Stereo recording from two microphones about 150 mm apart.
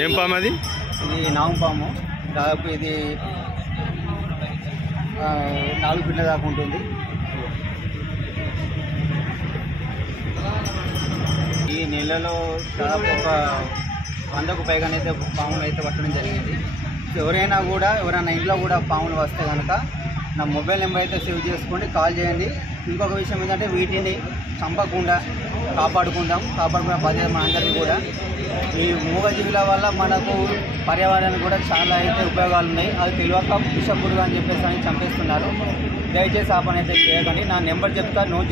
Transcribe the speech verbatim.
ఏం పాము అది? ఇది నాగు పాము. దాదాపు ఇది నాలుగు పిల్ల దాకా ఉంటుంది. ఈ నెలలో దాదాపు ఒక వందకు పైగానైతే పాములు అయితే పట్టడం జరిగింది. ఎవరైనా కూడా ఎవరైనా ఇంట్లో కూడా పాములు వస్తే కనుక నా మొబైల్ నెంబర్ అయితే సేవ్ చేసుకోండి, కాల్ చేయండి. ఇంకొక విషయం ఏంటంటే వీటిని చంపకుండా కాపాడుకుందాం, కాపాడుకున్న బాధ్యత మన అందరికీ కూడా. ఈ మూగజీవుల వల్ల మనకు పర్యావరణానికి కూడా చాలా అయితే ఉపయోగాలు ఉన్నాయి. అది తెలియక విషపురుగు అని చెప్పేసి అని చంపేస్తున్నారు. దయచేసి ఆ పని అయితే చేయకండి. నా నెంబర్ చెప్తా, నోట్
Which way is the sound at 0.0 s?
5° right (ahead or behind).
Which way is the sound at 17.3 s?
30° right (ahead or behind).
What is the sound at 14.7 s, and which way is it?
A man's voice, 35° right (ahead or behind).